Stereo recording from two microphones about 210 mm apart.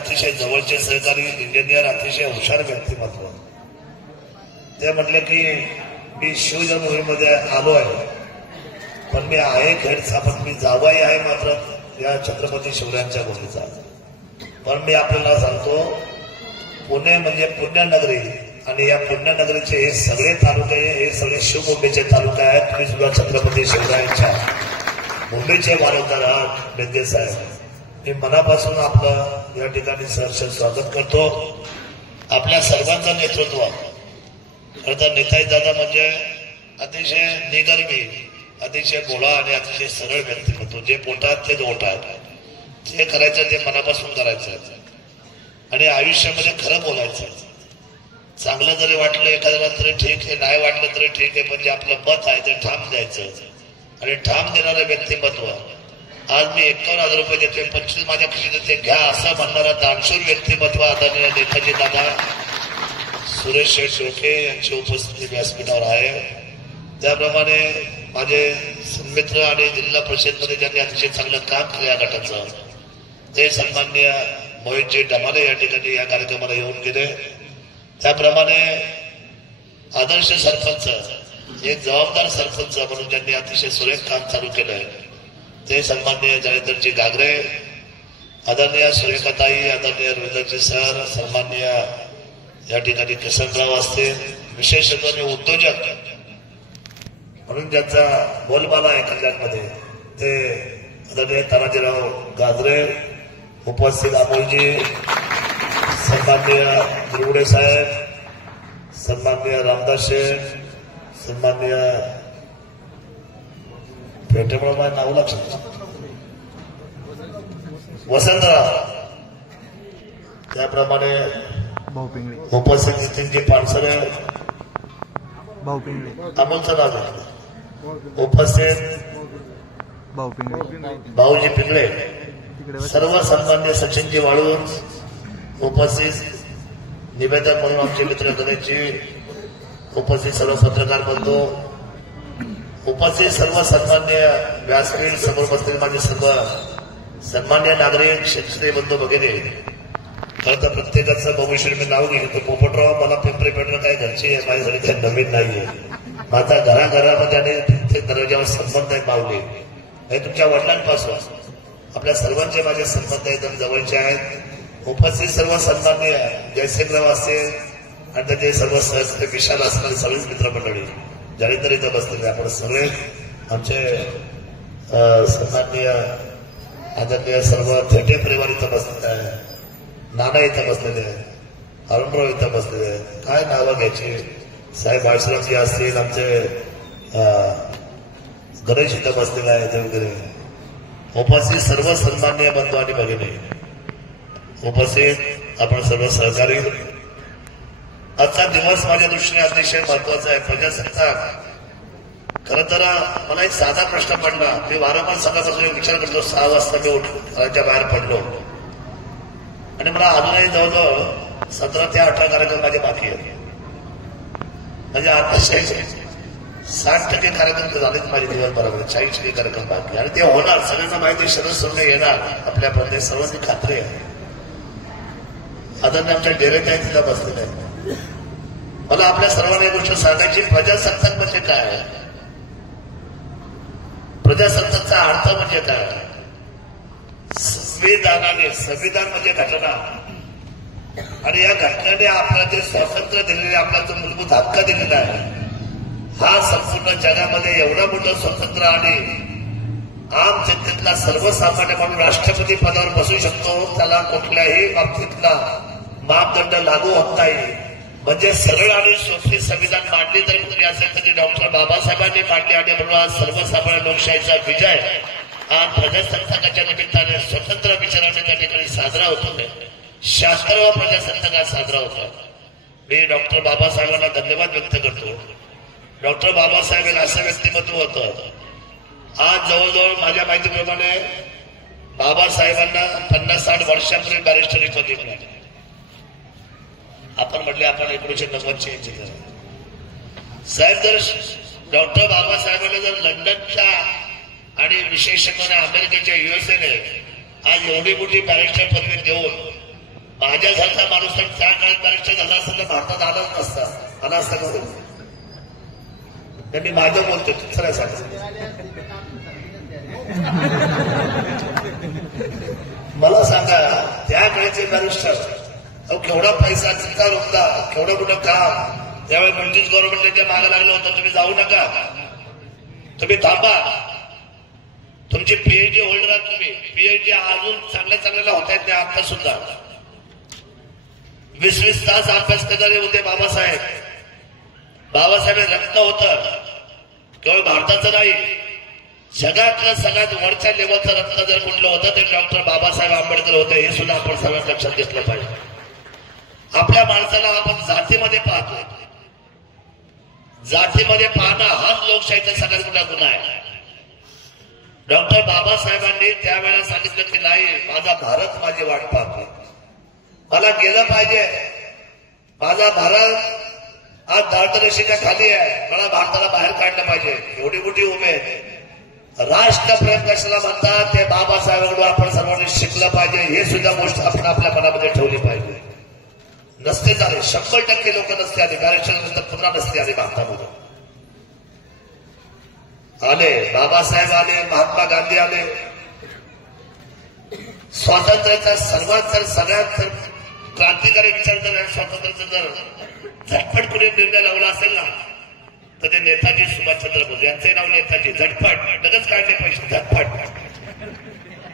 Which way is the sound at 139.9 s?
80° left.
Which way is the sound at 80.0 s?
55° left (ahead or behind).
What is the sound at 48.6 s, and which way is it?
Speech, 50° left (ahead or behind).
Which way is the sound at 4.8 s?
50° left (ahead or behind).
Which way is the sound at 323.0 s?
75° left (ahead or behind).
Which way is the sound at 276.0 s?
70° left (ahead or behind).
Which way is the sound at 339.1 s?
75° left (ahead or behind).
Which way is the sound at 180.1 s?
50° left (ahead or behind).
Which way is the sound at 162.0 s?
45° left (ahead or behind).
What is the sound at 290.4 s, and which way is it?
A man's voice, 70° left (ahead or behind).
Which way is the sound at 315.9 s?
55° left (ahead or behind).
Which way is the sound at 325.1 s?
75° left (ahead or behind).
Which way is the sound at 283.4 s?
70° left (ahead or behind).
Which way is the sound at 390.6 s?
85° left.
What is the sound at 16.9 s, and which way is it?
A man's voice, 50° left (ahead or behind).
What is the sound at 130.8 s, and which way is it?
A man's voice, 85° left.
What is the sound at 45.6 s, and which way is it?
A man's voice, 50° left (ahead or behind).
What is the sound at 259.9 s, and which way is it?
Speech, 80° left.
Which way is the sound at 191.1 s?
80° left.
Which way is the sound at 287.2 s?
70° left (ahead or behind).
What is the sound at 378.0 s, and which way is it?
A man's voice, 50° left (ahead or behind).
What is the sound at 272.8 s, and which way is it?
Speech, 65° left (ahead or behind).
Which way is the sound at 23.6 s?
55° left (ahead or behind).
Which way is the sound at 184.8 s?
55° left (ahead or behind).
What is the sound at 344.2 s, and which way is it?
A man's voice, 65° left (ahead or behind).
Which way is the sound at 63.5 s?
45° left (ahead or behind).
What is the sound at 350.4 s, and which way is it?
A man's voice, 75° left (ahead or behind).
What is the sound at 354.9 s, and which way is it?
A man's voice, 75° left (ahead or behind).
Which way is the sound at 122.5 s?
75° left (ahead or behind).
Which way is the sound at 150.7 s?
55° left (ahead or behind).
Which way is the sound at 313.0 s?
55° left (ahead or behind).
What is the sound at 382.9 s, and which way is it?
A man's voice, 50° left (ahead or behind).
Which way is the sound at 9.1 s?
50° left (ahead or behind).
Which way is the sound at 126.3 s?
80° left.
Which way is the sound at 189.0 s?
50° left (ahead or behind).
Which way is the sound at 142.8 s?
85° left.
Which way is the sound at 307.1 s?
55° left (ahead or behind).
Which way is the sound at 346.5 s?
75° left (ahead or behind).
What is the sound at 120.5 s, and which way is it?
A man's voice, 70° left (ahead or behind).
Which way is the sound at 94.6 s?
55° left (ahead or behind).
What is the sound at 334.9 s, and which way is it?
A man's voice, 75° left (ahead or behind).